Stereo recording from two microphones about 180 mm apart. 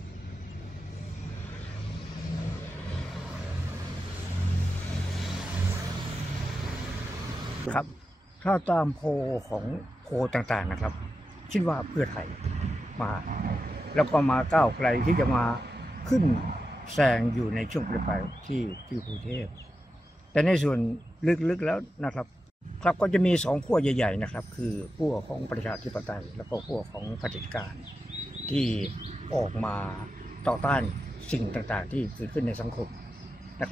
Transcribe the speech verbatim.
ครับถ้าตามโพลของโพลต่างๆนะครับคิดว่าเพื่อไทยมาแล้วก็มาก้าวไกลที่จะมาขึ้นแซงอยู่ในช่วงปลายๆที่ที่กรุงเทพแต่ในส่วนลึกๆแล้วนะครับครับก็จะมีสองขั้วใหญ่ๆนะครับคือขั้วของประชาธิปไตยแล้วก็ขั้วของเผด็จการที่ออกมาต่อต้านสิ่งต่างๆที่เกิดขึ้นในสังคม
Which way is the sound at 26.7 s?
20° left (ahead or behind).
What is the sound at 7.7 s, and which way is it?
Speech, 5° left (ahead or behind).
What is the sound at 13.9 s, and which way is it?
Speech, 5° left (ahead or behind).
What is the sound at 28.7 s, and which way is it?
Bird, 30° right (ahead or behind).